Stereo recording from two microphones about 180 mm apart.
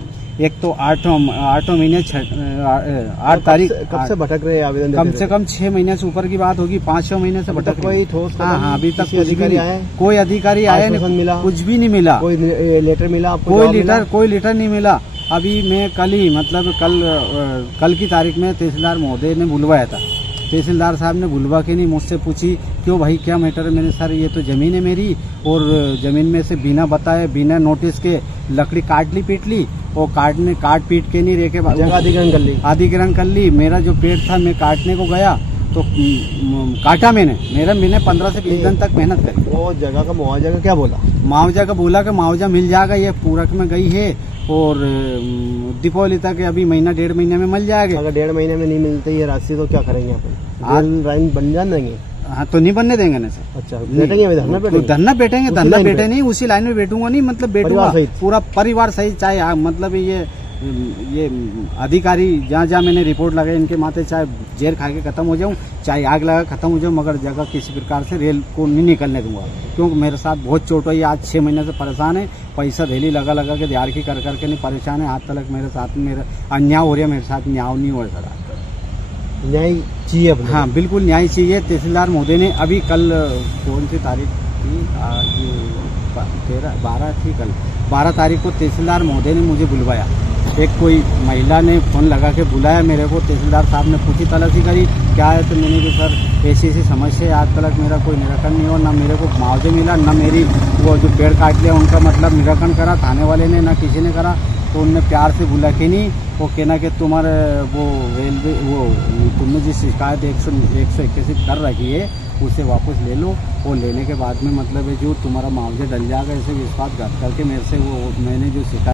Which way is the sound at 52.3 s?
10° left (ahead or behind).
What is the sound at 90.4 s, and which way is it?
Speech, 20° left (ahead or behind).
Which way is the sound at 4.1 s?
25° right (ahead or behind).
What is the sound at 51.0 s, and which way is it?
Speech, 20° right (ahead or behind).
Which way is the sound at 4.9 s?
10° left (ahead or behind).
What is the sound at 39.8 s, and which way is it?
Speech, 20° right (ahead or behind).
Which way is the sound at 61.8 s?
10° left (ahead or behind).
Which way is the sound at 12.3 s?
25° right (ahead or behind).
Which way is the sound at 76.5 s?
15° left (ahead or behind).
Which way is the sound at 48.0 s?
20° right (ahead or behind).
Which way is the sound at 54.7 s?
10° left (ahead or behind).